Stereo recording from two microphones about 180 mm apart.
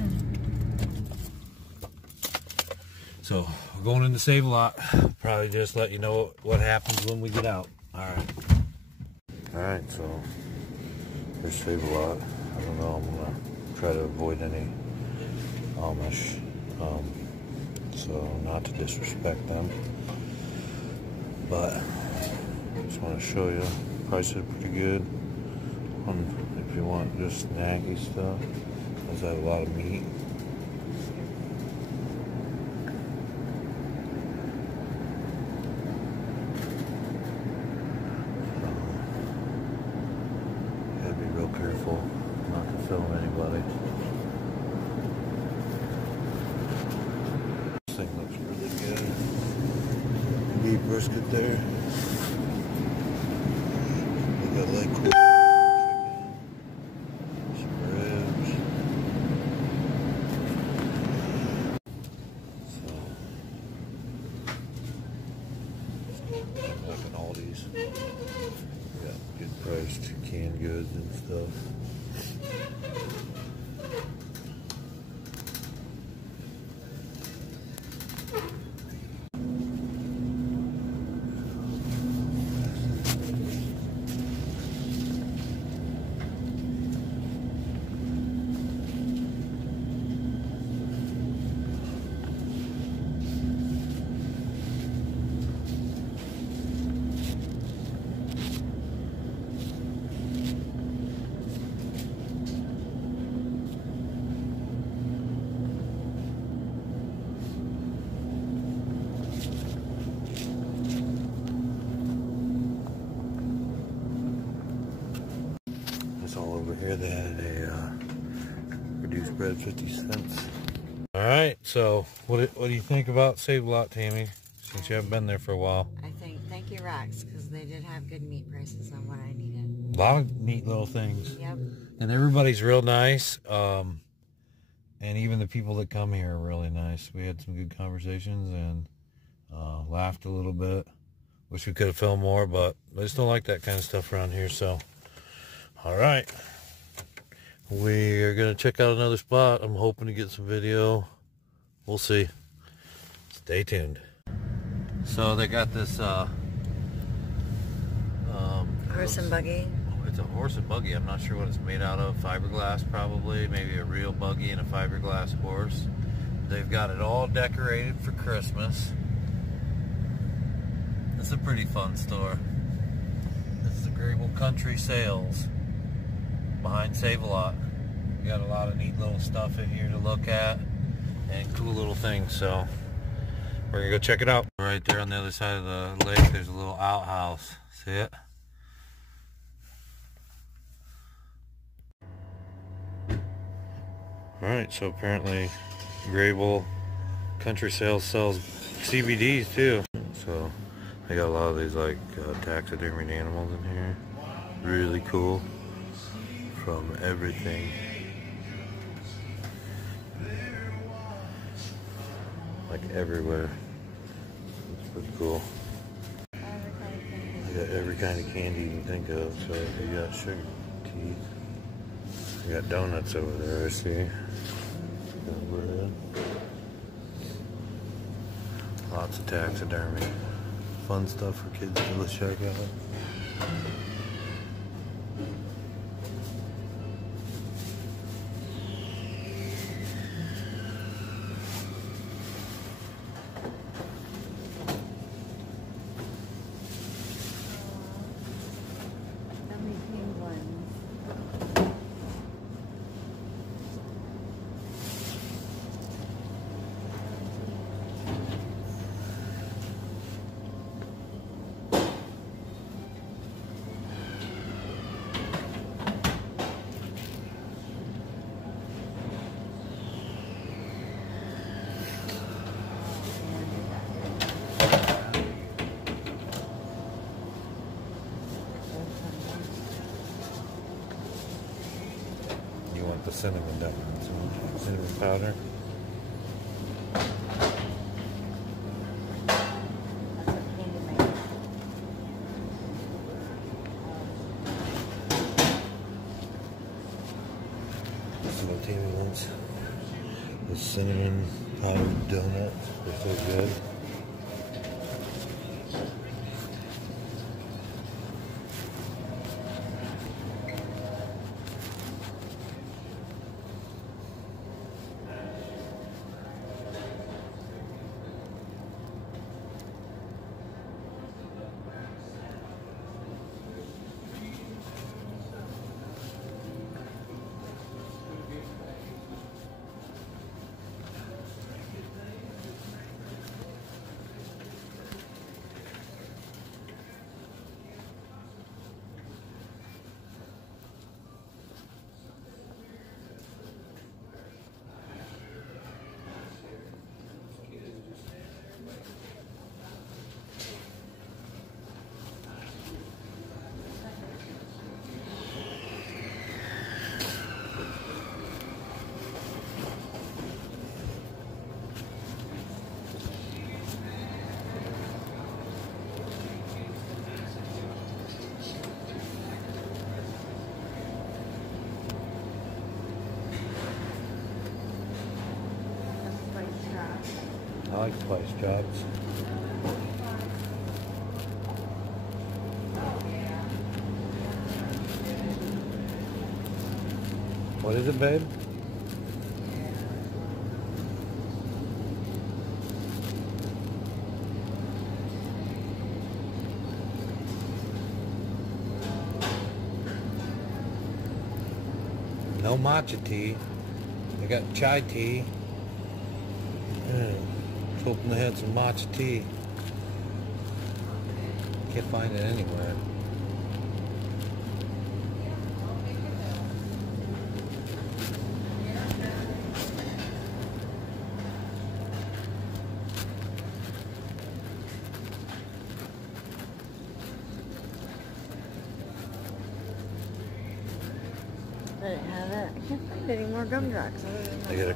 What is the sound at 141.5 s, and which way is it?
Speech, 50° left (ahead or behind).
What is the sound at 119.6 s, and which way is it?
Speech, 30° right (ahead or behind).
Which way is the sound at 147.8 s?
65° left (ahead or behind).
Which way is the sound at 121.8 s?
55° left (ahead or behind).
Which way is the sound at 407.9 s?
65° right (ahead or behind).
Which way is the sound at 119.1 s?
15° right (ahead or behind).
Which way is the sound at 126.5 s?
5° left (ahead or behind).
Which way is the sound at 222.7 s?
Centre (ahead or behind).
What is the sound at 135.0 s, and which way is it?
Speech, 45° left (ahead or behind).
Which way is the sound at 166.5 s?
10° right (ahead or behind).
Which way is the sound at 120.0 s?
20° right (ahead or behind).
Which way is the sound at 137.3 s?
40° left (ahead or behind).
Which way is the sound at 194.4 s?
Centre (ahead or behind).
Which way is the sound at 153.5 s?
40° left (ahead or behind).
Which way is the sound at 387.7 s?
60° right (ahead or behind).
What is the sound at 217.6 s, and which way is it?
Speech, 15° right (ahead or behind).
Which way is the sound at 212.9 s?
5° right (ahead or behind).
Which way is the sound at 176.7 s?
10° right (ahead or behind).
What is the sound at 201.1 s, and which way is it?
Speech, 5° left (ahead or behind).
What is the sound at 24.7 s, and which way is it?
Speech, 40° right (ahead or behind).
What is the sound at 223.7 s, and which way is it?
Speech, 20° right (ahead or behind).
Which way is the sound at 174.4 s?
15° right (ahead or behind).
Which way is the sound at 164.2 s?
10° right (ahead or behind).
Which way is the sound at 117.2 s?
25° right (ahead or behind).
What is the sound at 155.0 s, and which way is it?
Speech, centre (ahead or behind).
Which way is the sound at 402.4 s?
65° right (ahead or behind).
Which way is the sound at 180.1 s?
10° right (ahead or behind).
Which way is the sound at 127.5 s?
5° left (ahead or behind).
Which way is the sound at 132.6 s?
55° left (ahead or behind).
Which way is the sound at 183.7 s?
5° left (ahead or behind).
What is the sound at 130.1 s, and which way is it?
A man's voice, 40° left (ahead or behind).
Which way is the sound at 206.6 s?
20° left (ahead or behind).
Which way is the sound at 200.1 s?
20° right (ahead or behind).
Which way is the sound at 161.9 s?
5° right (ahead or behind).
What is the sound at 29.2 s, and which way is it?
Speech, 55° right (ahead or behind).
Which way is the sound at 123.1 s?
55° left (ahead or behind).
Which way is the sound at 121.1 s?
40° left (ahead or behind).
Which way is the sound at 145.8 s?
50° left (ahead or behind).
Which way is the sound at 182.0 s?
Centre (ahead or behind).